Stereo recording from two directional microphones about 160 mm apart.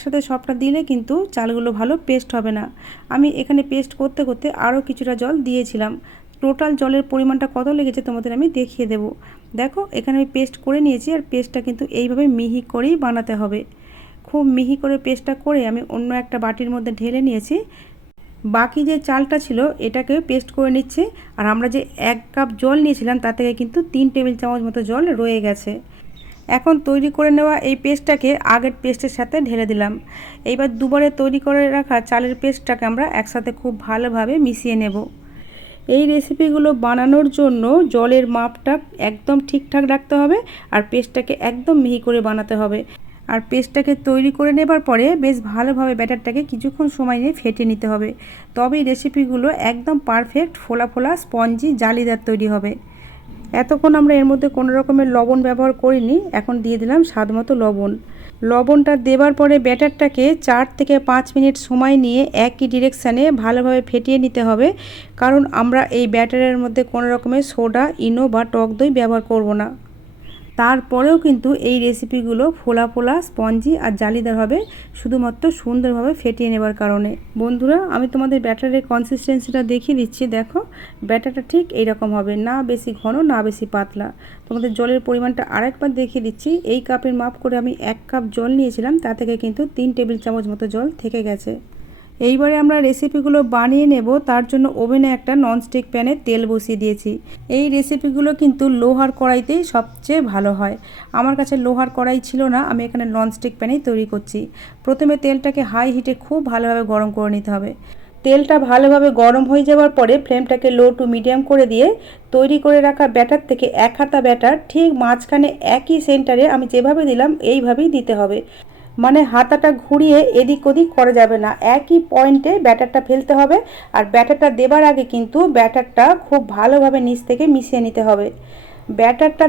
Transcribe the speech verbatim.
সাথে সবটা দিলে কিন্তু চালগুলো ভালো পেস্ট হবে না। আমি এখানে পেস্ট করতে করতে আরও কিছুটা জল দিয়েছিলাম। টোটাল জলের পরিমাণটা কত লেগেছে তোমাদের আমি দেখিয়ে দেব। দেখো এখানে আমি পেস্ট করে নিয়েছি, আর পেস্টটা কিন্তু এইভাবে মিহি করেই বানাতে হবে। খুব মিহি করে পেস্টটা করে আমি অন্য একটা বাটির মধ্যে ঢেলে নিয়েছি। বাকি যে চালটা ছিল এটাকে পেস্ট করে নিচ্ছে। আর আমরা যে এক কাপ জল নিয়েছিলাম তার থেকে কিন্তু তিন টেবিল চামচ মতো জল রয়ে গেছে। এখন তৈরি করে নেওয়া এই পেস্টটাকে আগের পেস্টের সাথে ঢেলে দিলাম। এইবার দুবারে তৈরি করে রাখা চালের পেস্টটাকে আমরা একসাথে খুব ভালোভাবে মিশিয়ে নেব। এই রেসিপিগুলো বানানোর জন্য জলের মাপটা একদম ঠিকঠাক রাখতে হবে, আর পেস্টটাকে একদম মিহি করে বানাতে হবে। আর পেস্টটাকে তৈরি করে নেবার পরে বেশ ভালোভাবে ব্যাটারটাকে কিছুক্ষণ সময় নিয়ে ফেটে নিতে হবে, তবেই রেসিপিগুলো একদম পারফেক্ট ফোলা ফোলা স্পঞ্জি জালিদার তৈরি হবে। এতক্ষণ আমরা এর মধ্যে কোনো রকমের লবণ ব্যবহার করিনি, এখন দিয়ে দিলাম স্বাদ মতো লবণ। লবণটা দেবার পরে ব্যাটারটাকে চার থেকে পাঁচ মিনিট সময় নিয়ে একই ডিরেকশানে ভালোভাবে ফেটিয়ে নিতে হবে, কারণ আমরা এই ব্যাটারের মধ্যে কোনো রকমের সোডা, ইনো বা টক দই ব্যবহার করব না। তারপরেও কিন্তু এই রেসিপিগুলো ফোলা ফোলা স্পঞ্জি আর জালিদার হবে শুধুমাত্র সুন্দরভাবে ফেটিয়ে নেবার কারণে। বন্ধুরা আমি তোমাদের ব্যাটারের কনসিস্টেন্সিটা দেখিয়ে দিচ্ছি। দেখো ব্যাটারটা ঠিক এইরকম হবে, না বেশি ঘন না বেশি পাতলা। তোমাদের জলের পরিমাণটা আরেকবার দেখিয়ে দিচ্ছি। এই কাপের মাপ করে আমি এক কাপ জল নিয়েছিলাম, তা থেকে কিন্তু তিন টেবিল চামচ মতো জল থেকে গেছে। এইবারে আমরা রেসিপিগুলো বানিয়ে নেব। তার জন্য ওভেনে একটা ননস্টিক প্যানে তেল বসিয়ে দিয়েছি। এই রেসিপিগুলো কিন্তু লোহার কড়াইতেই সবচেয়ে ভালো হয়। আমার কাছে লোহার কড়াই ছিল না, আমি এখানে ননস্টিক প্যানেই তৈরি করছি। প্রথমে তেলটাকে হাই হিটে খুব ভালোভাবে গরম করে নিতে হবে। তেলটা ভালোভাবে গরম হয়ে যাওয়ার পরে ফ্লেমটাকে লো টু মিডিয়াম করে দিয়ে তৈরি করে রাখা ব্যাটার থেকে এক হাতা ব্যাটার ঠিক মাঝখানে একই সেন্টারে আমি যেভাবে দিলাম এইভাবেই দিতে হবে। মানে হাতাটা ঘুরিয়ে এদিক ওদিক করা যাবে না, একই পয়েন্টে ব্যাটারটা ফেলতে হবে। আর ব্যাটারটা দেবার আগে কিন্তু ব্যাটারটা খুব ভালোভাবে নিচ থেকে মিশিয়ে নিতে হবে। ব্যাটারটা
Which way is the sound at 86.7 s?
15° right (ahead or behind).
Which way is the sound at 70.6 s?
15° right (ahead or behind).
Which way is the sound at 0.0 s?
20° right (ahead or behind).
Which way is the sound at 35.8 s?
10° right (ahead or behind).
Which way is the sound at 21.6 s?
15° right (ahead or behind).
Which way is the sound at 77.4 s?
10° right (ahead or behind).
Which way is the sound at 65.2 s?
Centre (ahead or behind).